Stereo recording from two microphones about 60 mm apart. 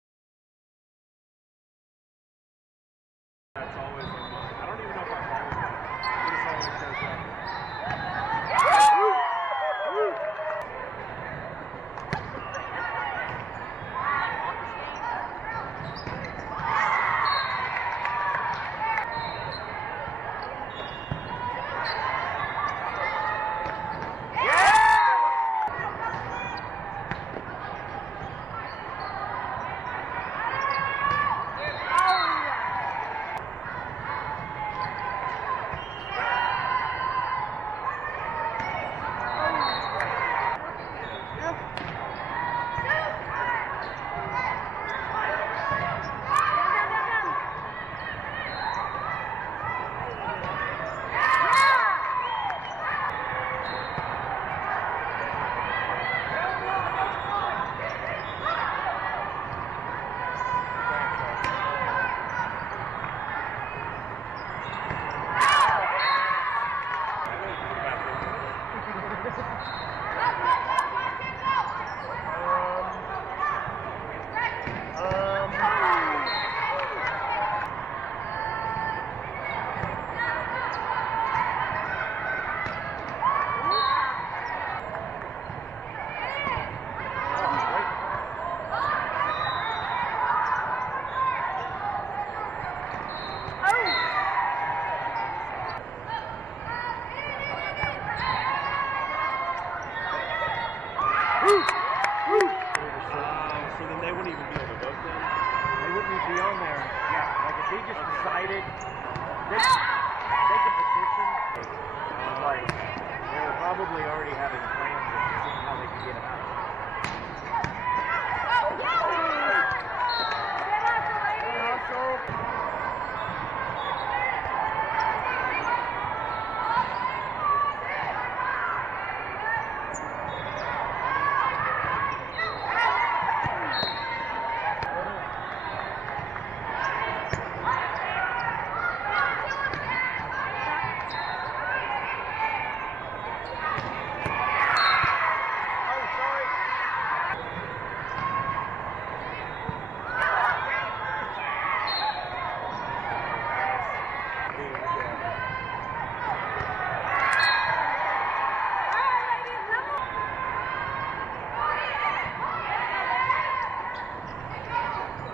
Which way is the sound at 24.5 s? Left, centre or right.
Centre.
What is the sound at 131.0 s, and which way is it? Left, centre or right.
Run, centre.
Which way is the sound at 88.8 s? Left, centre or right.
Centre.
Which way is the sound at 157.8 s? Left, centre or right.
Centre.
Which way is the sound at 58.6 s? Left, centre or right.
Centre.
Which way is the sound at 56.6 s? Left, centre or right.
Left.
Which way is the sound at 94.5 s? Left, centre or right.
Left.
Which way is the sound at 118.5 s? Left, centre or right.
Left.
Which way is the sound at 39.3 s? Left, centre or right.
Centre.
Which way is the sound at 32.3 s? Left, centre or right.
Centre.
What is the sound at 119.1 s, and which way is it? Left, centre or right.
Run, left.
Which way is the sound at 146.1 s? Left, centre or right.
Left.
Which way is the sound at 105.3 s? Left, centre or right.
Left.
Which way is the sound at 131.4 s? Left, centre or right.
Left.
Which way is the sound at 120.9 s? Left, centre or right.
Left.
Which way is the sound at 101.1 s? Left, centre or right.
Left.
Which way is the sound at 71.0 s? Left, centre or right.
Left.